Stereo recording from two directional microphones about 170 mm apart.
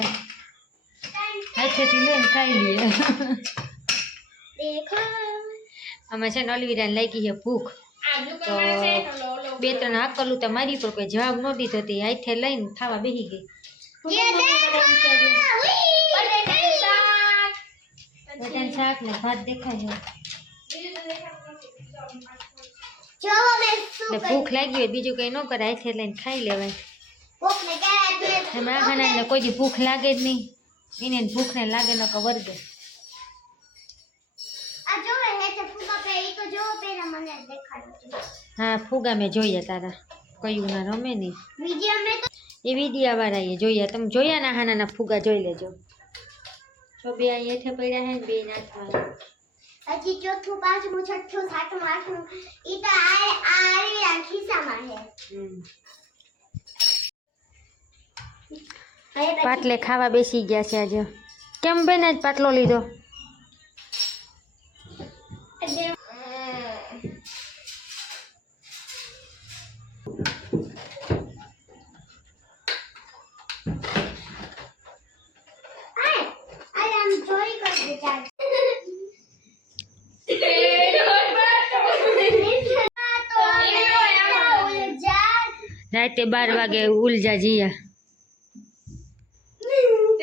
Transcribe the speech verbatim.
હાથેથી લઈને ખાઈ લઈએ. દેખો આમાં છે ને અલવીરાને લાગી છે ભૂખ, તો બે ત્રણ હાકલું તો મારી પર કોઈ જવાબ ન દીધો, તે હાથે લઈને ખાવા બેસી ગઈ. બટાકાનું શાક ને ભાત દેખાય છે. ભૂખ લાગી હોય બીજું કઈ ન કરે, હાથે લઈને ખાઈ લેવાય. એમાં આખાને કોઈ દી ભૂખ લાગે જ નહીં, એને ભૂખ ને લાગે ન કવર દે. હા ફુગા મેં જોયા તારા, કયું ના રમે નહીં એ વિડિયા વાળા એ જોયા. તમે જોયા નાના નાના ફુગા જોઈ લેજો. તો બે અહીં હેઠે પડ્યા હે, બે નાથમાં હજી ચોથું પાંચમું છઠ્ઠું સાતમું આઠમું ઈ તો આ આ ખિસ્સામાં હે. પાટલે ખાવા બેસી ગયા છે આજે. કેમ બેન આજ પાટલો લીધો? રાતે બાર વાગે ઉલજા જીયા.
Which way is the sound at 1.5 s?
10° left (ahead or behind).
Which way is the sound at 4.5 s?
50° right (ahead or behind).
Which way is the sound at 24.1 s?
5° right (ahead or behind).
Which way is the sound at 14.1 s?
50° right (ahead or behind).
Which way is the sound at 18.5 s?
35° left (ahead or behind).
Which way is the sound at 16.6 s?
50° right (ahead or behind).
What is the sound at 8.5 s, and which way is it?
A woman's voice, 10° left (ahead or behind).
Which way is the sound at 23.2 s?
5° right (ahead or behind).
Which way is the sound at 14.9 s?
60° right (ahead or behind).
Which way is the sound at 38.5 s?
10° left (ahead or behind).